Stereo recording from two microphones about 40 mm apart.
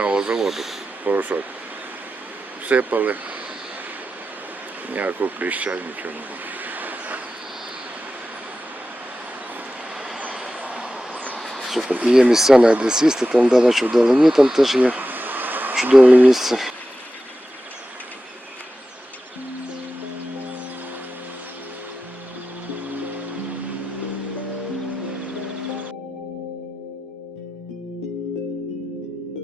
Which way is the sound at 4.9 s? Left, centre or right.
Right.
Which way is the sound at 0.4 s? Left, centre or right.
Centre.